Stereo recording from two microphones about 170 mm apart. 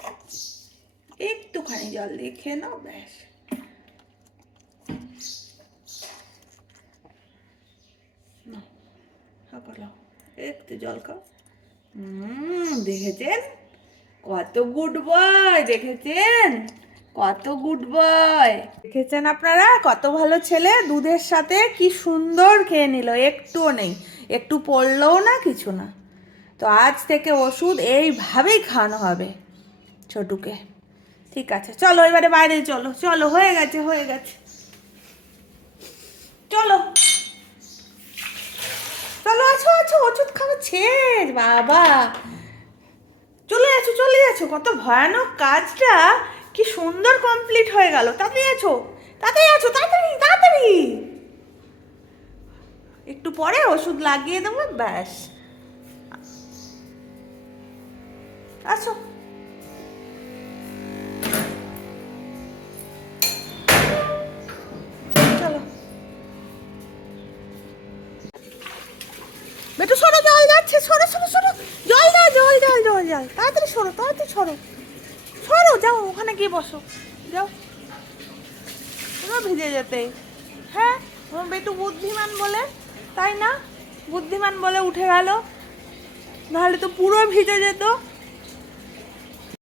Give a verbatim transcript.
একটুখানি জল দিয়ে খেয়ে নাও, ব্যাস। একটু জল খাও। হুম দেখেছেন কত গুড বয়, দেখেছেন কত গুড বয়, দেখেছেন আপনারা কত ভালো ছেলে। দুধের সাথে কি সুন্দর খেয়ে নিল, একটুও নেই, একটু পড়লও না, কিছু না। তো আজ থেকে ওষুধ এইভাবেই খাওয়ানো হবে ছোটুকে। ঠিক আছে চলো এবারে বাইরে চলো, চলো হয়ে গেছে হয়ে গেছে চলো চলো, আছো আছো, ওষুধ খাওয়াচ্ছে বাবা, চলে আছো চলে আছো। কত ভয়ানক কাজটা কি সুন্দর কমপ্লিট হয়ে গেল। তাড়াতাড়ি আছো তাড়াতাড়ি আছো তাড়াতাড়ি তাড়াতাড়ি, একটু পরে ওষুধ লাগিয়ে দেবো, ব্যাস। আসো চলো বেটু, সরো জল যাচ্ছে, সরো সরো সরো, জল দাও জল জল জল জল, তাড়াতাড়ি সরো তাড়াতাড়ি সরো সরো, যাও ওখানে গিয়ে বসো, যাও পুরো ভিজে যেতে। হ্যাঁ তোমার বেটু বুদ্ধিমান বলে, তাই না, বুদ্ধিমান বলে উঠে গেল, নাহলে তো পুরো ভিজে যেত।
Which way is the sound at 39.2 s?
15° left (ahead or behind).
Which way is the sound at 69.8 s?
30° left (ahead or behind).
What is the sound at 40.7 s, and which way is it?
Speech, 70° left (ahead or behind).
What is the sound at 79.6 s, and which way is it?
A woman's voice, 5° left (ahead or behind).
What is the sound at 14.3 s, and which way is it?
A woman's voice, 40° right (ahead or behind).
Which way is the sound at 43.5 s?
10° left (ahead or behind).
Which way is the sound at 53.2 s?
Centre (ahead or behind).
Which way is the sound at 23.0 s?
15° left (ahead or behind).